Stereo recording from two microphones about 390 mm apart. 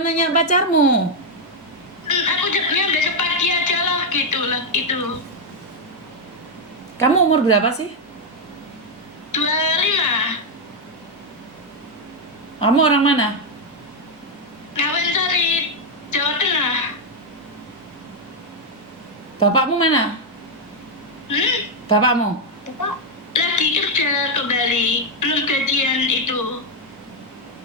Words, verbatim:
Nanya pacarmu? Hmm, aku jadinya besok pagi aja lah gitu lah itu. Kamu umur berapa sih? dua puluh lima. Kamu orang mana? Ngawensari, Jawa Tengah. Bapakmu mana? Hmm? Bapakmu? Bapak lagi kerja kembali, belum gajian itu.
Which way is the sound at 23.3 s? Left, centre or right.
Left.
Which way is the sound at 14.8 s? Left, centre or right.
Left.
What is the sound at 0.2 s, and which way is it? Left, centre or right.
A woman's voice, centre.